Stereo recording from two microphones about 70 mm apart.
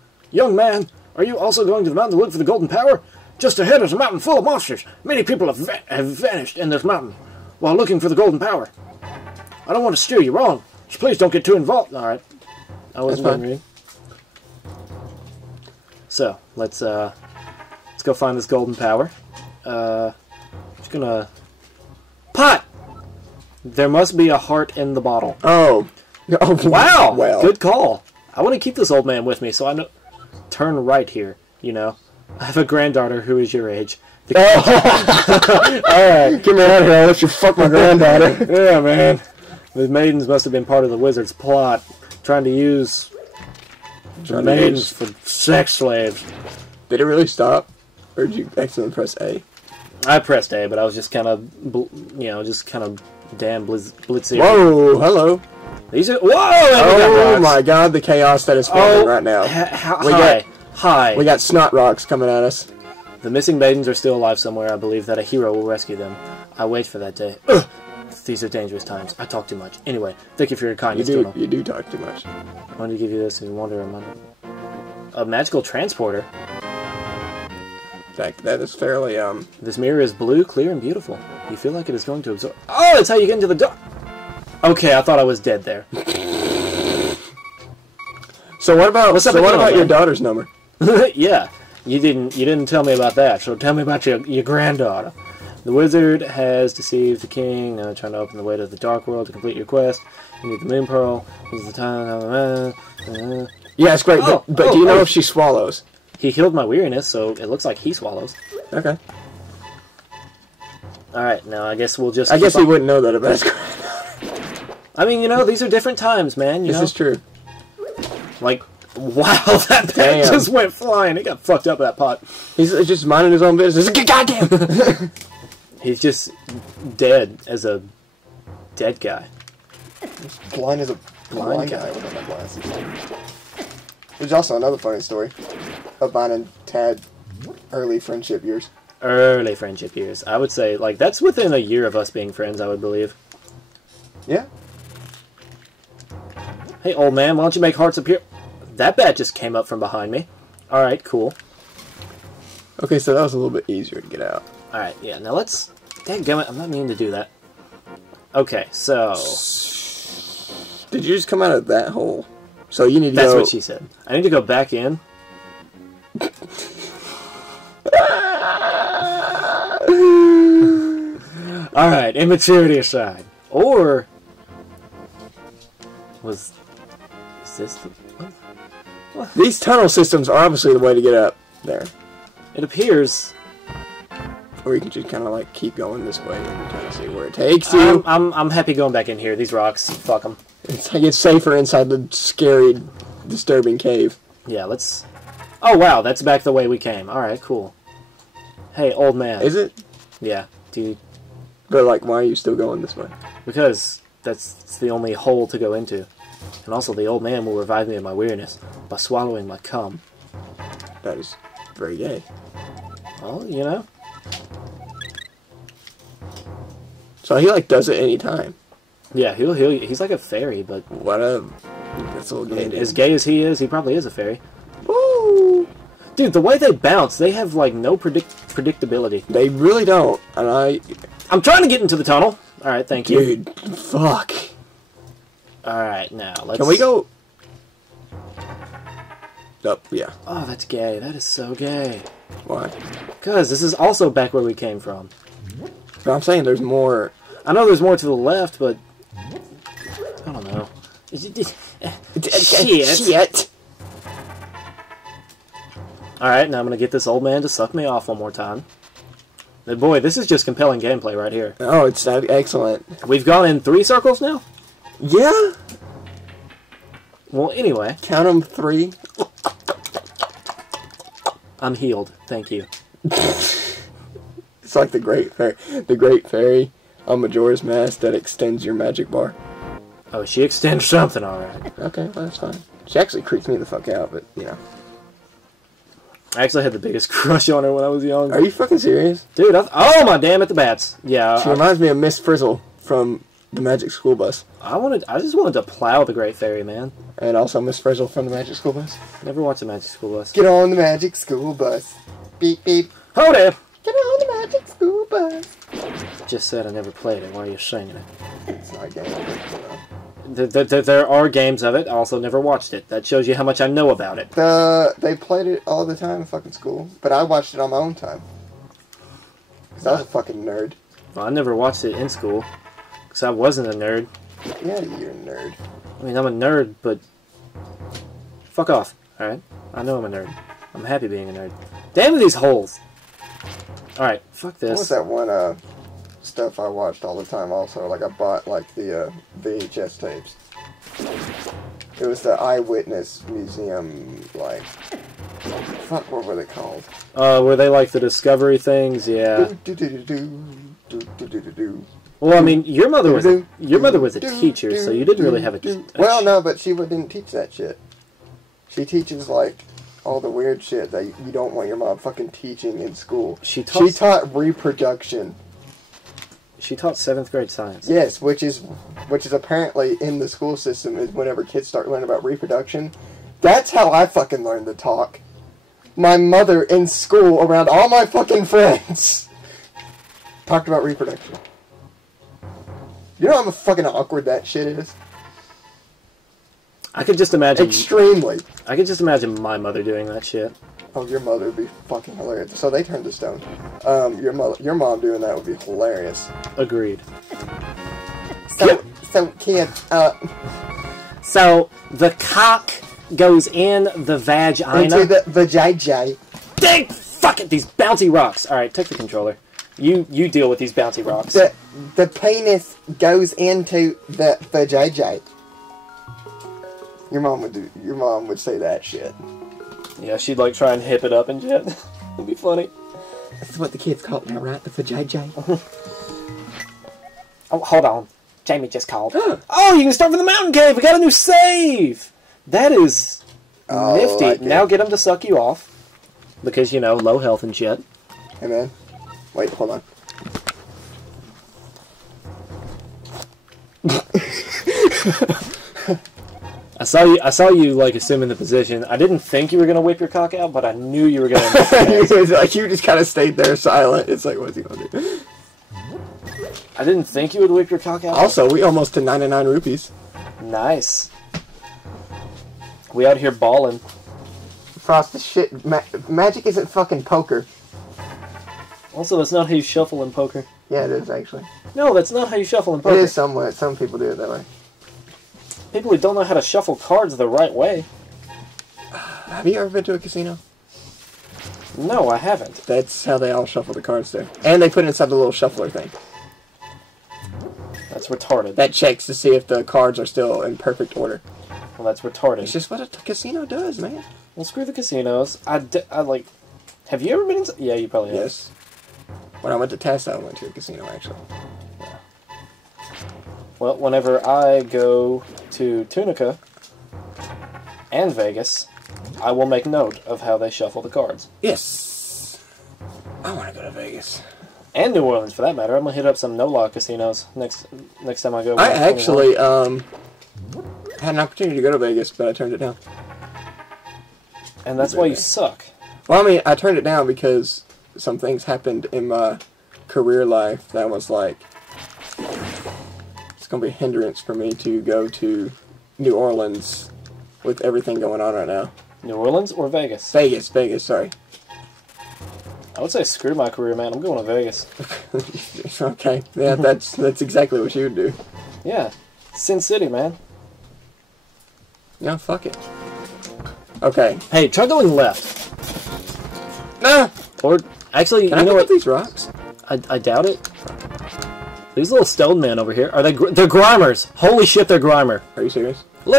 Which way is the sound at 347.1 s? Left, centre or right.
Left.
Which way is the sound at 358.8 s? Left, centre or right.
Right.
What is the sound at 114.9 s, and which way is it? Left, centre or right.
Speech, left.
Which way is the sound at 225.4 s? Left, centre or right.
Centre.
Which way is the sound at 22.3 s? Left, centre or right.
Left.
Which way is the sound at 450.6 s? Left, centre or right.
Left.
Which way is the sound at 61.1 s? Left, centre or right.
Right.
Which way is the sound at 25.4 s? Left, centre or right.
Right.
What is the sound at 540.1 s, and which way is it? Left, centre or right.
Speech, right.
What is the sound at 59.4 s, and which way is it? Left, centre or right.
Speech, left.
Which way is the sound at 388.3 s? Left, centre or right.
Left.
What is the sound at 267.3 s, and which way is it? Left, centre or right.
Speech, left.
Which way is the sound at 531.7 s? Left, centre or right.
Centre.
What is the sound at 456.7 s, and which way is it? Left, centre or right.
Speech, left.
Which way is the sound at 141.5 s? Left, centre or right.
Left.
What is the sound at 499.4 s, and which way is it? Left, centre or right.
Speech, right.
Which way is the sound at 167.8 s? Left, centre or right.
Right.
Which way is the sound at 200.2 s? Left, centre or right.
Left.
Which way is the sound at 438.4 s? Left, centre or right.
Right.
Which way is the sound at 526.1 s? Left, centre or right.
Right.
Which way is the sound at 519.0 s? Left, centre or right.
Right.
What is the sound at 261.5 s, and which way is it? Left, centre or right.
Speech, right.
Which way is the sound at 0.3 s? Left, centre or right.
Left.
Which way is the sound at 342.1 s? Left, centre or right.
Right.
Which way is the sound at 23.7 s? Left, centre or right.
Left.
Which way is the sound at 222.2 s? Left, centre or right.
Right.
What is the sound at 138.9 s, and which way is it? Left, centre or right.
Speech, left.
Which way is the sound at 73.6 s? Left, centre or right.
Left.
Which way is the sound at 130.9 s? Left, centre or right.
Left.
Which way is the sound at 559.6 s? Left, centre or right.
Left.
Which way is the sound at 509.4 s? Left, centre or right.
Left.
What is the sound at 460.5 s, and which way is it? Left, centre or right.
Speech, left.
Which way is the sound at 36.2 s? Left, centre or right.
Centre.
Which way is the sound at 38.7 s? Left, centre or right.
Left.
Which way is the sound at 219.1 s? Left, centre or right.
Left.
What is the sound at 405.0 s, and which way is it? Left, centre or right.
Speech, right.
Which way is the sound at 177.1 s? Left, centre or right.
Centre.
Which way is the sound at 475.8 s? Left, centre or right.
Left.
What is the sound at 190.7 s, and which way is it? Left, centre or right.
Speech, right.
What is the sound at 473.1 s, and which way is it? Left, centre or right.
Speech, right.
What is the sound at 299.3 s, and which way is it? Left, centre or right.
Speech, left.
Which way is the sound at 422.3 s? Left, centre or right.
Left.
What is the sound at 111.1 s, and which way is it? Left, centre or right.
Speech, left.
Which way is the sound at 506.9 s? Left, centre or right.
Centre.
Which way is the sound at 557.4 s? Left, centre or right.
Right.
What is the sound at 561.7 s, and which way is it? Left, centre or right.
Speech, left.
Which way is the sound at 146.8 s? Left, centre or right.
Left.